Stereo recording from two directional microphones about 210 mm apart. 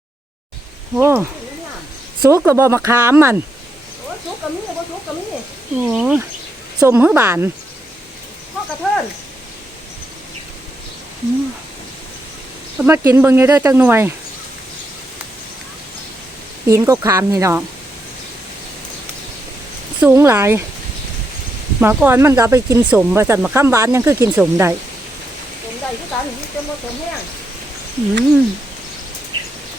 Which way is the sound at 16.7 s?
15° right (ahead or behind).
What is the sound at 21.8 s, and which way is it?
Speech, 10° right (ahead or behind).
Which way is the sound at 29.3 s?
25° right (ahead or behind).